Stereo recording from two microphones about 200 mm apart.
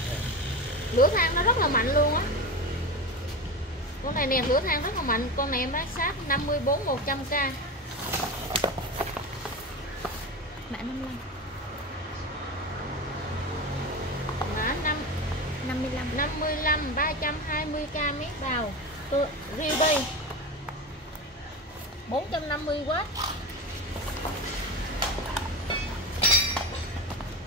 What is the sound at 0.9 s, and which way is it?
A woman's voice, 45° left (ahead or behind).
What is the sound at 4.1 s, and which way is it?
A woman's voice, 45° left (ahead or behind).